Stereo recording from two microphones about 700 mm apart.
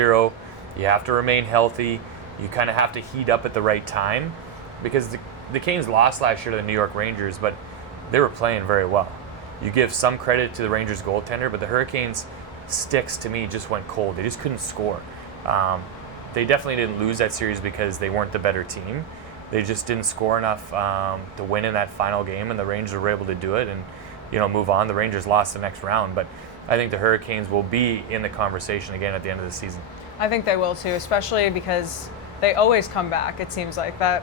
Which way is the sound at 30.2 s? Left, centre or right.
Left.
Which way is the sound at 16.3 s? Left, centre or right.
Right.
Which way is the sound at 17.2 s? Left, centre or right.
Right.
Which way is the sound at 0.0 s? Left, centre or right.
Right.